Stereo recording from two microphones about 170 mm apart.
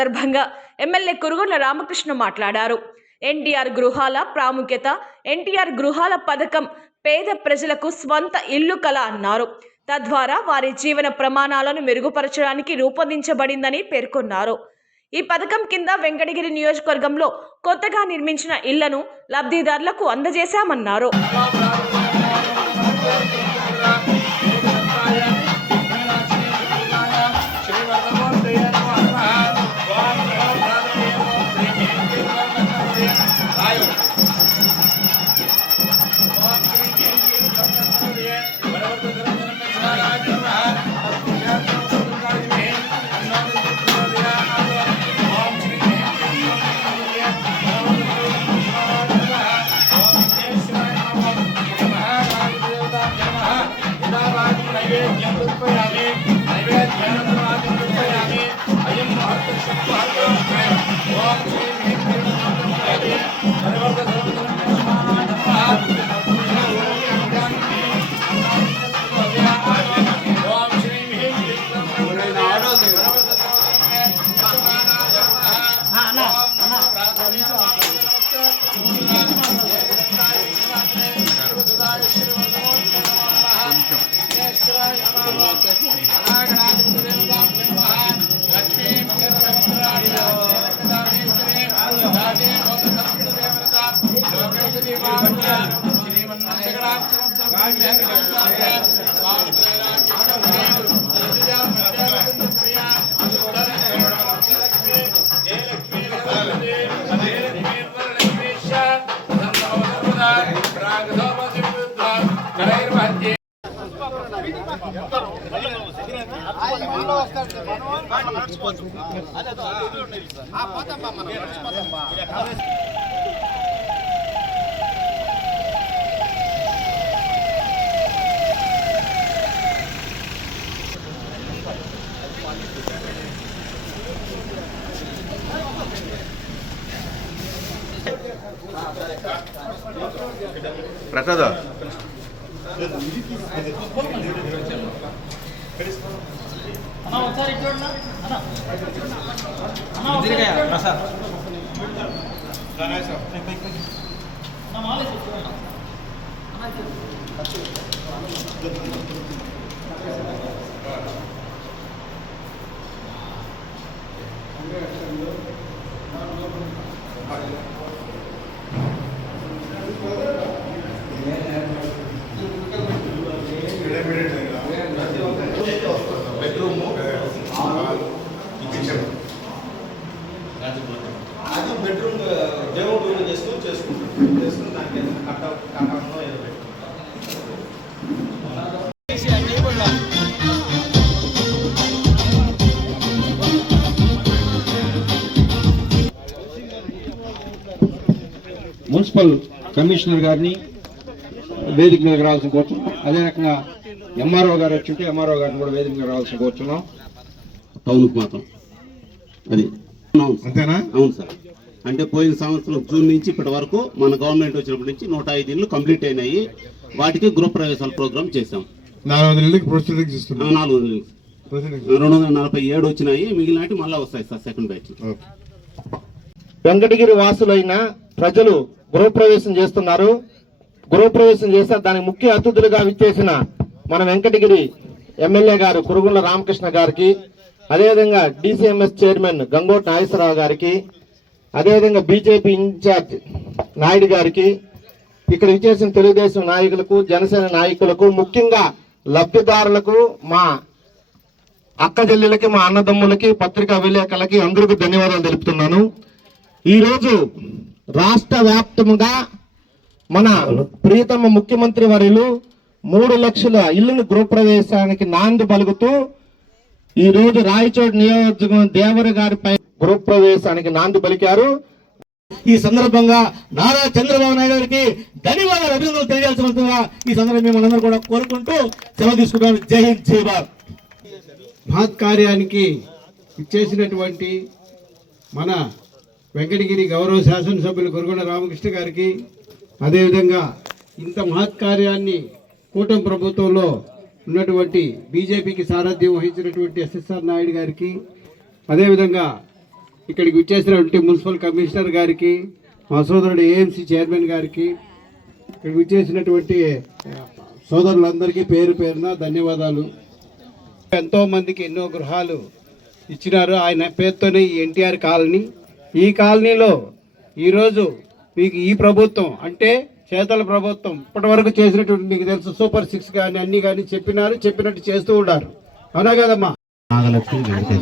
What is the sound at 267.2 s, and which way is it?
Speech, 5° left (ahead or behind).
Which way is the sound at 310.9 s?
45° left (ahead or behind).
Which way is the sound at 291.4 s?
25° right (ahead or behind).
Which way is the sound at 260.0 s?
5° left (ahead or behind).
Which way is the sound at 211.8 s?
50° right (ahead or behind).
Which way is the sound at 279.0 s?
10° right (ahead or behind).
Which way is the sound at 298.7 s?
35° right (ahead or behind).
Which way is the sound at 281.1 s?
20° right (ahead or behind).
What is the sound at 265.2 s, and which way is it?
Speech, centre (ahead or behind).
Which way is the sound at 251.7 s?
15° left (ahead or behind).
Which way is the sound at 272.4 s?
15° right (ahead or behind).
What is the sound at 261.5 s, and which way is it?
A man's voice, 30° right (ahead or behind).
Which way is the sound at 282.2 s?
10° right (ahead or behind).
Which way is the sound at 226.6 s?
40° left (ahead or behind).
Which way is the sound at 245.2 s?
20° left (ahead or behind).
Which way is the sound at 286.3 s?
10° right (ahead or behind).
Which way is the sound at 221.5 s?
45° right (ahead or behind).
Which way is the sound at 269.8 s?
30° left (ahead or behind).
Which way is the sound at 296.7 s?
20° right (ahead or behind).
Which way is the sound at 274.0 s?
15° right (ahead or behind).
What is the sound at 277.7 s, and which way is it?
A man's voice, 20° right (ahead or behind).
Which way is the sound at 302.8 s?
20° right (ahead or behind).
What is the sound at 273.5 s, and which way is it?
A man's voice, 5° left (ahead or behind).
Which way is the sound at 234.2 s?
35° left (ahead or behind).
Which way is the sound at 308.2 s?
25° right (ahead or behind).